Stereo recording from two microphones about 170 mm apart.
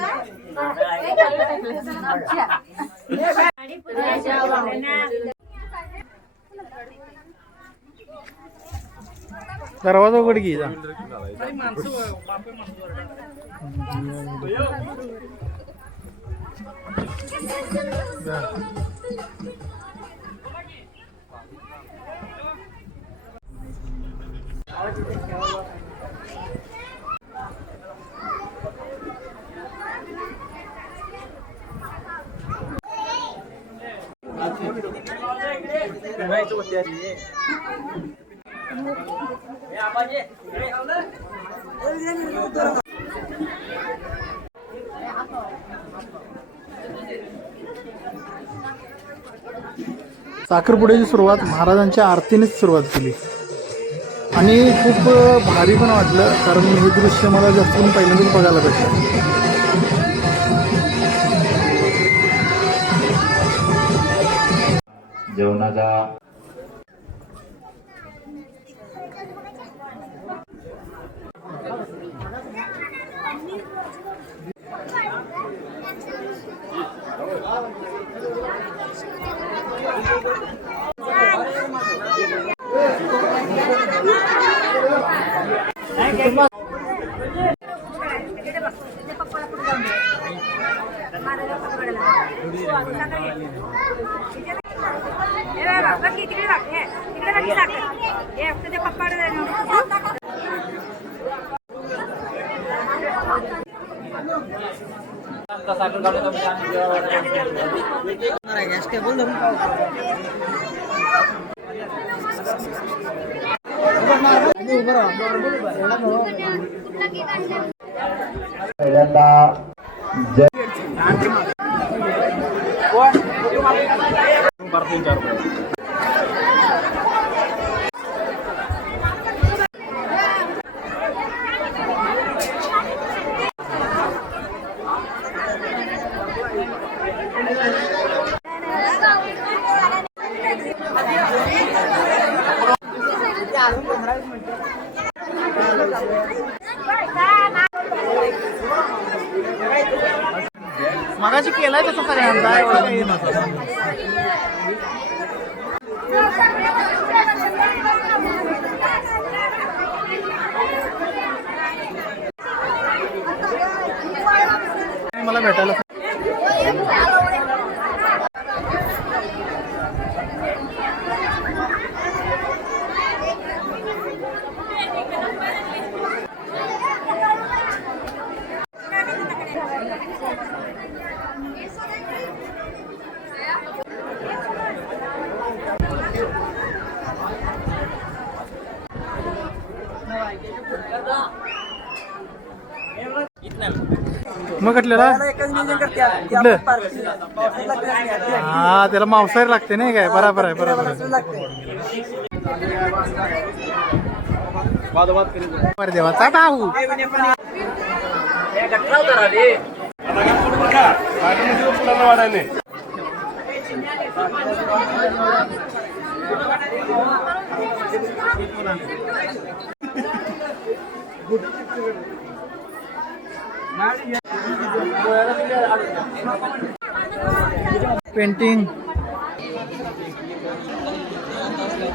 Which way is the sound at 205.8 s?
Centre (ahead or behind).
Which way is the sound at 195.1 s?
15° right (ahead or behind).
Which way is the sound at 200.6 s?
15° right (ahead or behind).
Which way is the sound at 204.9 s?
80° right.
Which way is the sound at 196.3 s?
10° right (ahead or behind).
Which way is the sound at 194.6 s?
5° right (ahead or behind).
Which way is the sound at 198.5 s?
5° right (ahead or behind).